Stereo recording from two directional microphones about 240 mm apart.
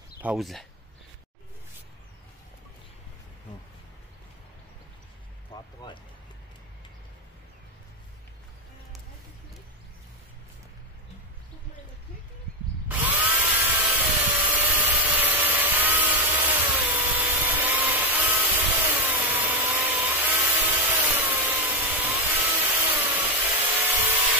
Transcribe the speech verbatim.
Pauzę. No. Fahrt drei.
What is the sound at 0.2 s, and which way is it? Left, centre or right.
Speech, centre.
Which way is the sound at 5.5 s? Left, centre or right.
Centre.